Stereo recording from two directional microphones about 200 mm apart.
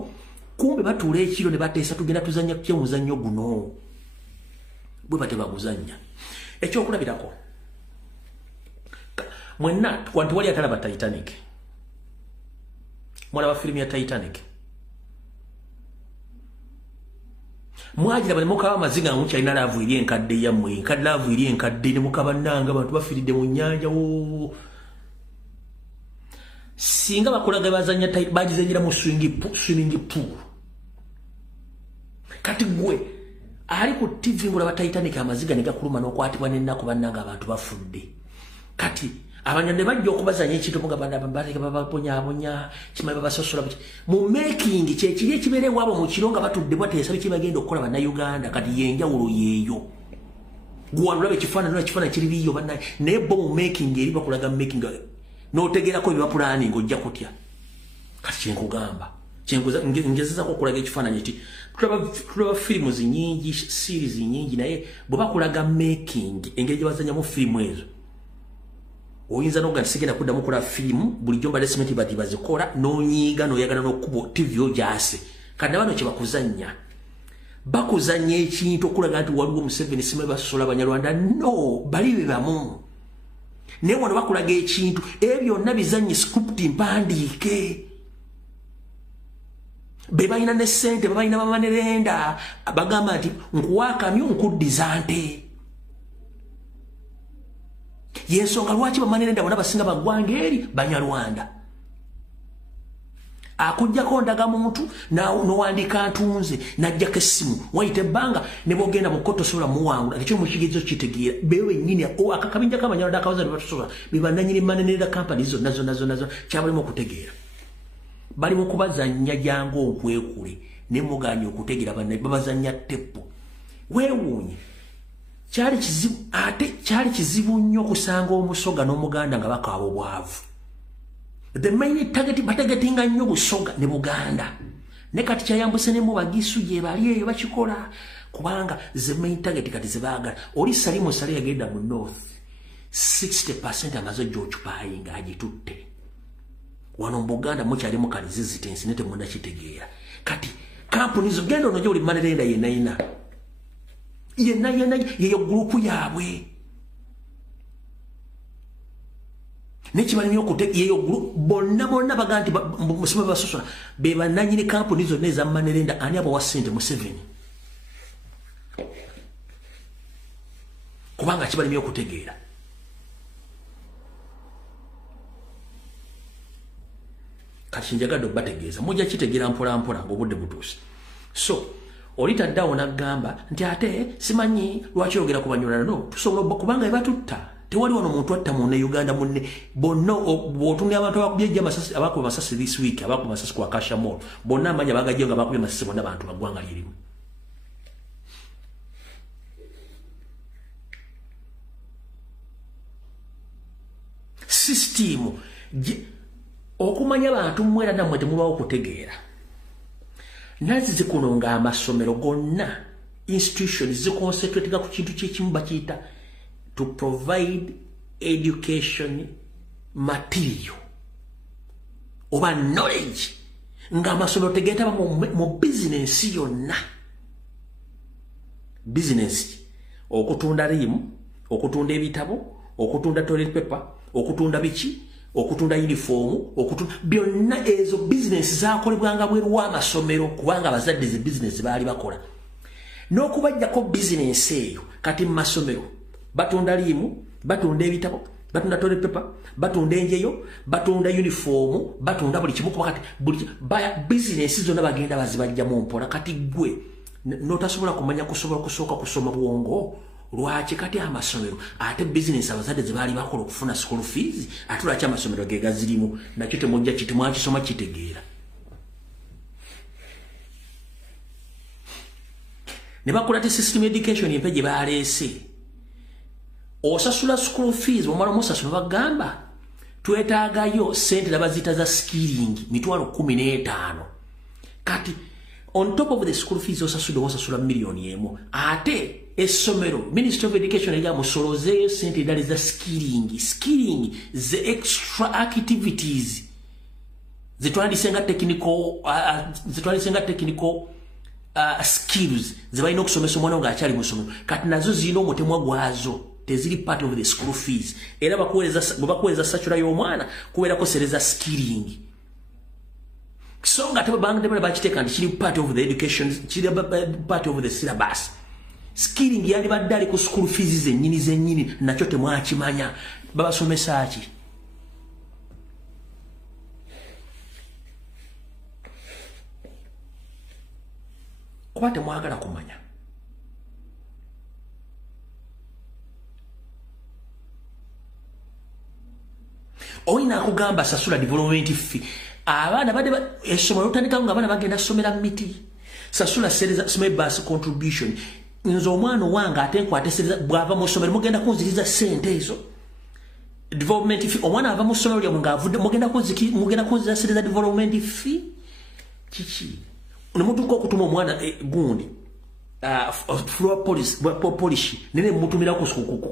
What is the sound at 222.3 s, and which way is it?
A man's voice, centre (ahead or behind).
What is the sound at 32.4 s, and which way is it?
A man's voice, 5° left (ahead or behind).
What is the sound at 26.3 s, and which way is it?
A man's voice, centre (ahead or behind).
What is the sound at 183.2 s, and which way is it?
Speech, centre (ahead or behind).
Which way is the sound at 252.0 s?
Centre (ahead or behind).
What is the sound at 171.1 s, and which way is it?
A man's voice, centre (ahead or behind).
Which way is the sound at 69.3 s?
Centre (ahead or behind).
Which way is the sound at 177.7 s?
Centre (ahead or behind).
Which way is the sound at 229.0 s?
Centre (ahead or behind).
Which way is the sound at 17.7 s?
5° left (ahead or behind).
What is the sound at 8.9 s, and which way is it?
Speech, 5° left (ahead or behind).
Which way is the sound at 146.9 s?
Centre (ahead or behind).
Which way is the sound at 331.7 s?
Centre (ahead or behind).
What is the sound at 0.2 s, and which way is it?
Speech, centre (ahead or behind).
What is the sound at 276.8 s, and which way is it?
Speech, centre (ahead or behind).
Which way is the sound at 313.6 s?
Centre (ahead or behind).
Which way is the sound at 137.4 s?
Centre (ahead or behind).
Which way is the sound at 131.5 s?
Centre (ahead or behind).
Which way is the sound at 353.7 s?
Centre (ahead or behind).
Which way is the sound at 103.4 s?
Centre (ahead or behind).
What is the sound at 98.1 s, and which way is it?
Speech, centre (ahead or behind).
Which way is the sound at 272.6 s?
Centre (ahead or behind).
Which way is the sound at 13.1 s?
Centre (ahead or behind).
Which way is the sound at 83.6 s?
Centre (ahead or behind).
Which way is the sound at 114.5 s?
5° left (ahead or behind).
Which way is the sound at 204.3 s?
Centre (ahead or behind).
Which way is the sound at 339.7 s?
Centre (ahead or behind).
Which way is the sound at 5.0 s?
Centre (ahead or behind).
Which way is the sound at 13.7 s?
Centre (ahead or behind).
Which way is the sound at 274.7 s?
Centre (ahead or behind).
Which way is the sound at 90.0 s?
Centre (ahead or behind).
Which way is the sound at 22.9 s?
Centre (ahead or behind).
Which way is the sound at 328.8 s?
55° right (ahead or behind).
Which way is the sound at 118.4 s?
10° left (ahead or behind).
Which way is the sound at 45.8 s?
Centre (ahead or behind).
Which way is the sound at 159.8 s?
Centre (ahead or behind).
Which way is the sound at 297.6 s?
Centre (ahead or behind).